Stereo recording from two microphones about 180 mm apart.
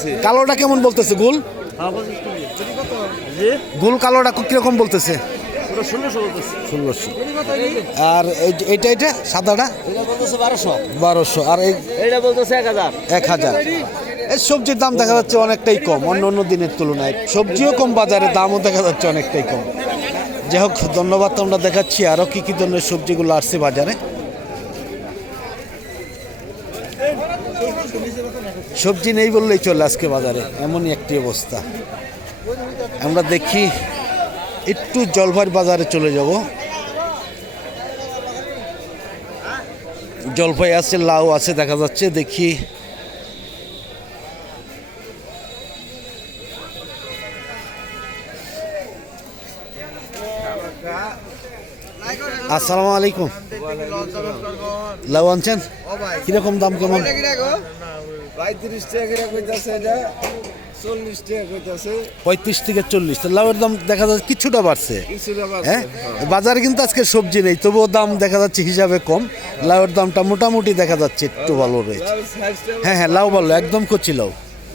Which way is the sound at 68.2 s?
20° left (ahead or behind).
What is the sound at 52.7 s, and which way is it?
Speech, 20° left (ahead or behind).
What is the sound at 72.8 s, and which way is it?
Speech, 15° left (ahead or behind).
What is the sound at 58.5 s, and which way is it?
A man's voice, 25° right (ahead or behind).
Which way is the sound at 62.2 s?
30° left (ahead or behind).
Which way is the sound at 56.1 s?
30° left (ahead or behind).